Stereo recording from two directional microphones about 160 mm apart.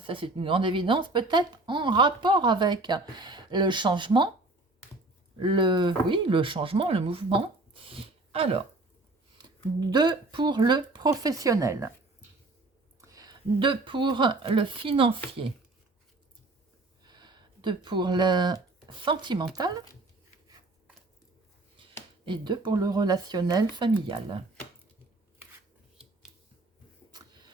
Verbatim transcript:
Ça, c'est une grande évidence, peut-être en rapport avec le changement, le, oui, le changement, le mouvement. Alors, deux pour le professionnel, deux pour le financier, deux pour le sentimental et deux pour le relationnel familial.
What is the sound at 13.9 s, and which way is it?
Speech, 30° right (ahead or behind).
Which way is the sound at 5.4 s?
30° right (ahead or behind).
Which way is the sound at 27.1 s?
25° right (ahead or behind).